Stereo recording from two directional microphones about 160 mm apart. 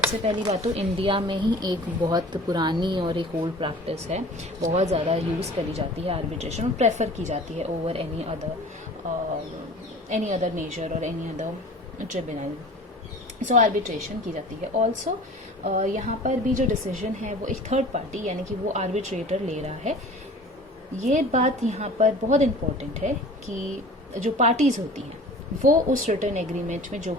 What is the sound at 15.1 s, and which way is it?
A woman's voice, 50° right (ahead or behind).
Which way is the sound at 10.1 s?
50° right (ahead or behind).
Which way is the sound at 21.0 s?
45° right (ahead or behind).